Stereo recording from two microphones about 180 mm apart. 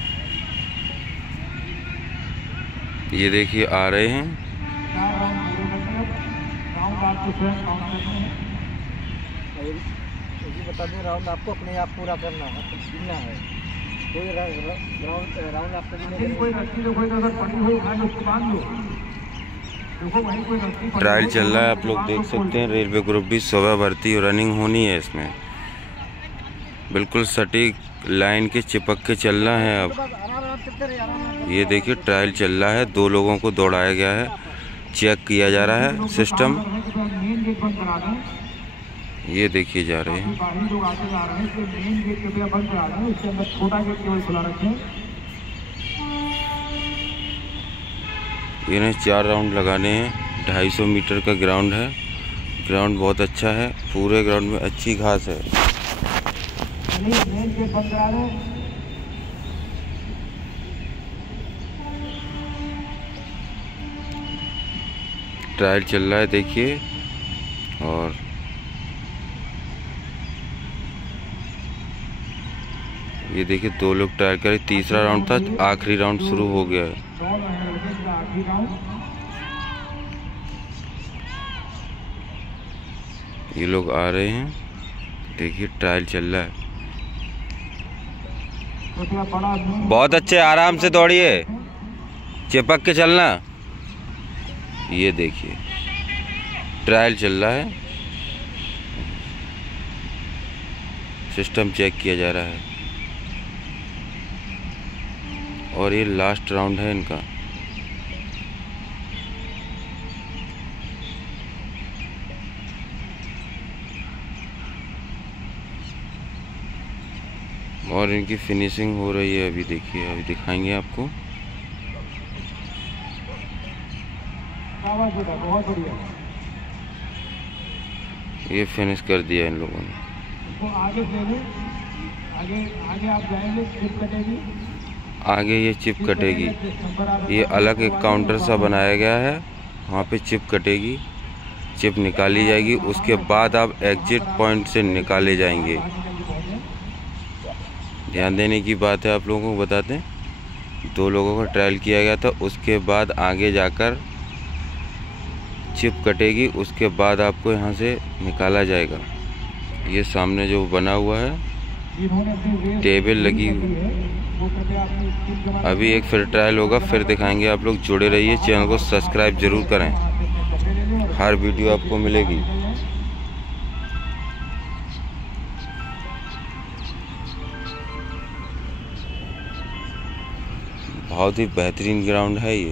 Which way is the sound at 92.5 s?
10° right (ahead or behind).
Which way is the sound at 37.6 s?
35° left (ahead or behind).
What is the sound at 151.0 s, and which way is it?
Speech, 5° right (ahead or behind).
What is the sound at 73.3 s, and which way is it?
Speech, 5° right (ahead or behind).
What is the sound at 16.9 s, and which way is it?
A man's voice, 65° left (ahead or behind).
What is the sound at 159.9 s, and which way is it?
Speech, 5° right (ahead or behind).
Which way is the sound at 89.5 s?
Centre (ahead or behind).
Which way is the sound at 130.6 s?
50° left (ahead or behind).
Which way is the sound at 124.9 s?
45° left (ahead or behind).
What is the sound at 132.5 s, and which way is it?
Speech, 50° left (ahead or behind).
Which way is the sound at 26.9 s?
10° right (ahead or behind).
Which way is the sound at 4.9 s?
45° left (ahead or behind).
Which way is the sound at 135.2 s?
5° right (ahead or behind).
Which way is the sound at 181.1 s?
Centre (ahead or behind).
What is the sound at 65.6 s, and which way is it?
Speech, 5° right (ahead or behind).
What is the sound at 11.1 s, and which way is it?
Speech, 20° left (ahead or behind).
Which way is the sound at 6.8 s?
45° left (ahead or behind).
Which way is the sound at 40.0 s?
40° left (ahead or behind).